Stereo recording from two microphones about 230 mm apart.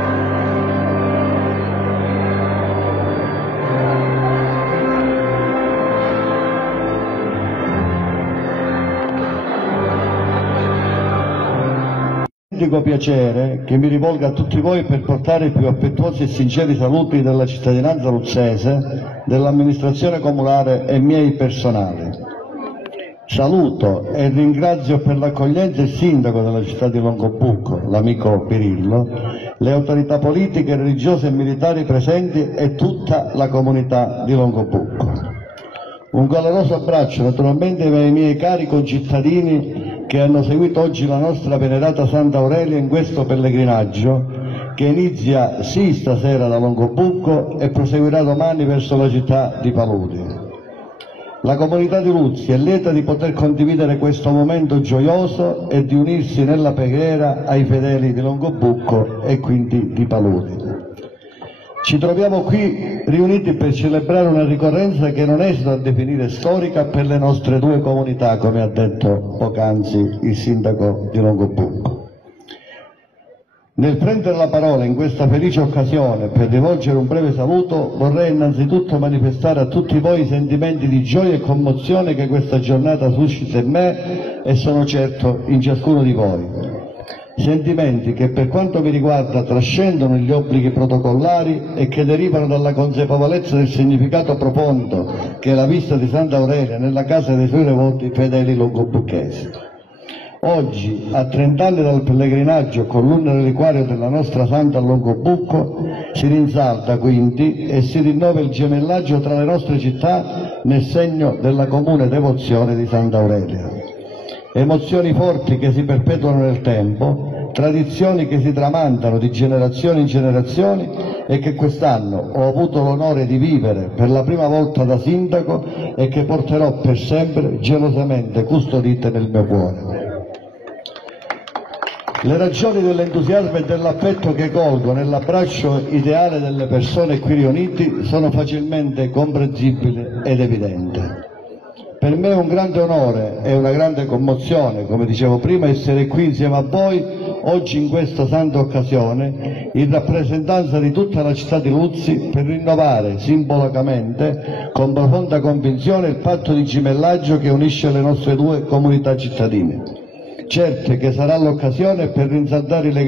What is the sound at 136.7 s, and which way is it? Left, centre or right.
A man's voice, centre.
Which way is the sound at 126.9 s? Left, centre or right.
Centre.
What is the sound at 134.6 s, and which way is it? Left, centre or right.
A man's voice, centre.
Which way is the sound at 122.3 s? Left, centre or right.
Centre.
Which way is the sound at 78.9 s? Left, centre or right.
Centre.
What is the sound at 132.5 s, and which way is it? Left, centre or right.
A man's voice, centre.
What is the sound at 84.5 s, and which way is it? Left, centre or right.
A man's voice, centre.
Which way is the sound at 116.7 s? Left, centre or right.
Centre.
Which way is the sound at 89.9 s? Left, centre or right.
Centre.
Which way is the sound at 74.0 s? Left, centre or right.
Centre.